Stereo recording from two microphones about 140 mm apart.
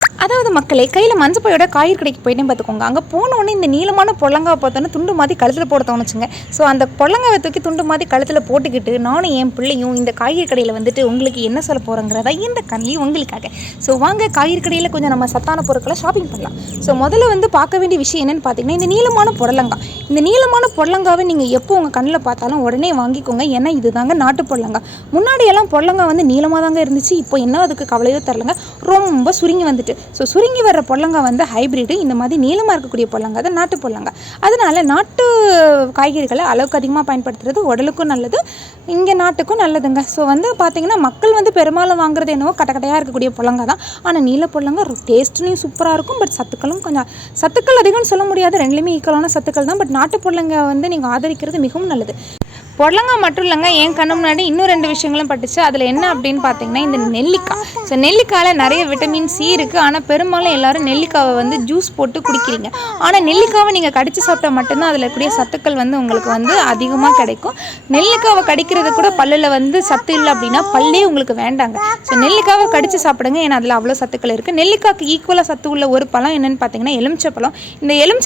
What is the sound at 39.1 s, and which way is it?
Speech, 10° right (ahead or behind).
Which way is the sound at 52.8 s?
5° left (ahead or behind).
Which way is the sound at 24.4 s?
25° right (ahead or behind).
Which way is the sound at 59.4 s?
5° right (ahead or behind).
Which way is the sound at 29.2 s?
10° right (ahead or behind).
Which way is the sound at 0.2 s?
10° left (ahead or behind).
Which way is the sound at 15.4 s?
5° right (ahead or behind).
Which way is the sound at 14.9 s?
20° right (ahead or behind).